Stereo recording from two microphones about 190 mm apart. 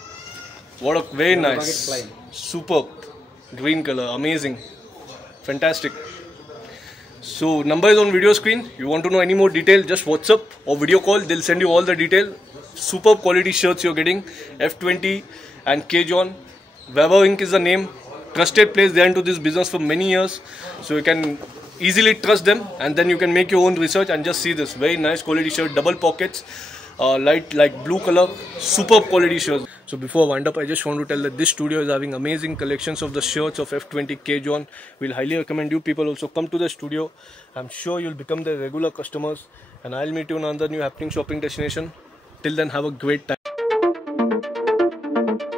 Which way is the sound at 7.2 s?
Centre (ahead or behind).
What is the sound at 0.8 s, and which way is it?
A man's voice, centre (ahead or behind).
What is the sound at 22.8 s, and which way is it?
A man's voice, centre (ahead or behind).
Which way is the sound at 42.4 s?
Centre (ahead or behind).